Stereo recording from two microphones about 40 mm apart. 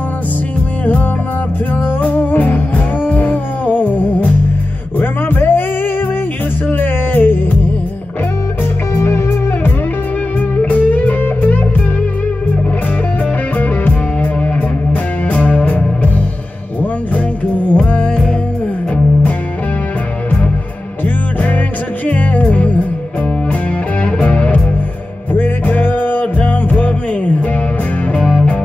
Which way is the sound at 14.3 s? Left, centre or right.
Left.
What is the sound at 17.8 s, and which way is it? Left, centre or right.
Music, left.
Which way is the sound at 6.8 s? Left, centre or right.
Left.